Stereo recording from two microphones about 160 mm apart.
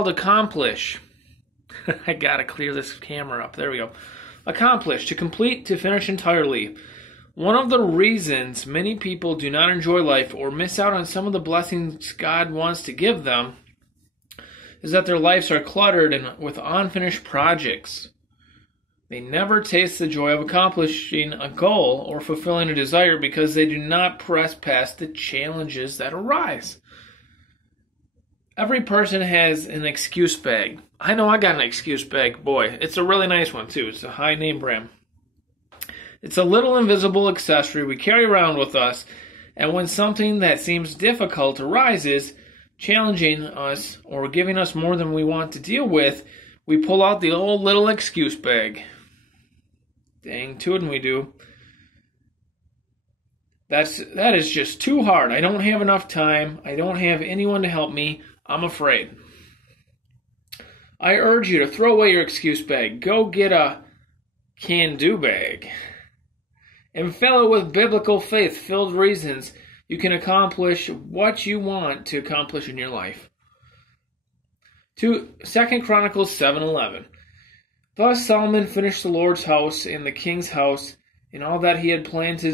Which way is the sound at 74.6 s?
75° left (ahead or behind).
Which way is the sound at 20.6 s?
60° left (ahead or behind).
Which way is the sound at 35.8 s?
50° left (ahead or behind).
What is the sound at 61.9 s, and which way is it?
Speech, 70° left (ahead or behind).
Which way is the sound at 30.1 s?
35° left (ahead or behind).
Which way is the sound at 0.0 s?
40° left (ahead or behind).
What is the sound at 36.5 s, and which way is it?
Speech, 55° left (ahead or behind).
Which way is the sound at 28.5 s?
50° left (ahead or behind).